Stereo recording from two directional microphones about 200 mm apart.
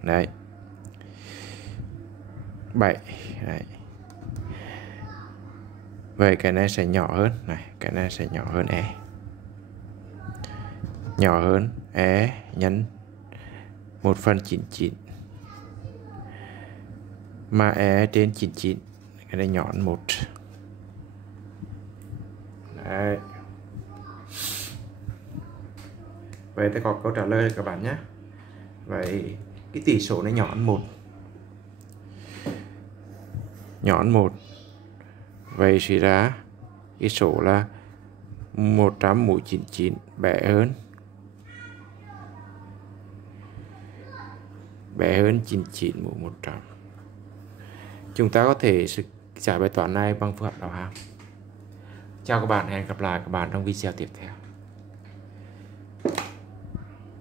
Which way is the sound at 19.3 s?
50° right (ahead or behind).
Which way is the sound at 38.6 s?
50° right (ahead or behind).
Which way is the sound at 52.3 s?
5° left (ahead or behind).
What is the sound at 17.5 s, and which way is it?
Speech, 50° right (ahead or behind).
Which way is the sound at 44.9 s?
45° right (ahead or behind).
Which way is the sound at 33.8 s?
50° right (ahead or behind).